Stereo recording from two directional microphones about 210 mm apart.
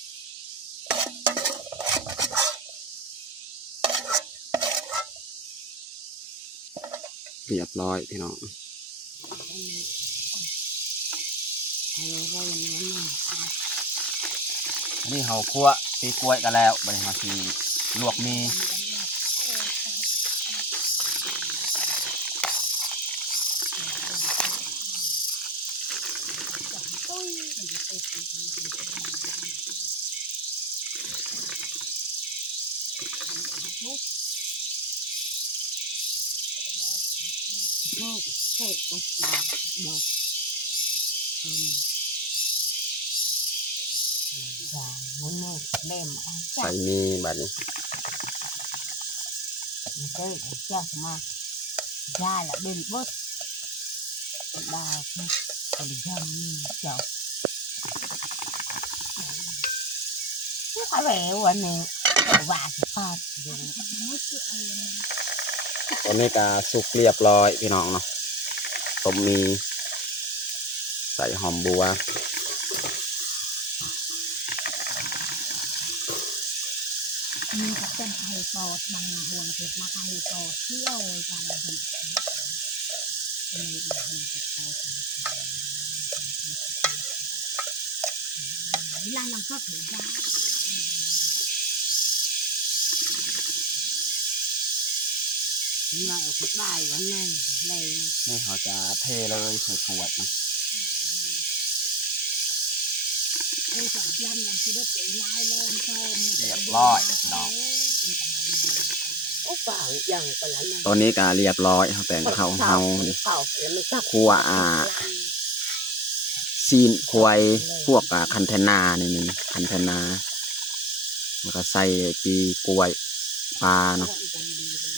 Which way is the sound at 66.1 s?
35° left (ahead or behind).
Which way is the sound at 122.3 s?
15° left (ahead or behind).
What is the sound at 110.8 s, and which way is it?
Speech, 10° left (ahead or behind).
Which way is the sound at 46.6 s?
15° left (ahead or behind).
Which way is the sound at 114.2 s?
15° left (ahead or behind).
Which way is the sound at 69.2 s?
50° left (ahead or behind).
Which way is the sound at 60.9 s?
40° left (ahead or behind).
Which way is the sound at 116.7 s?
15° left (ahead or behind).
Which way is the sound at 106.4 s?
5° left (ahead or behind).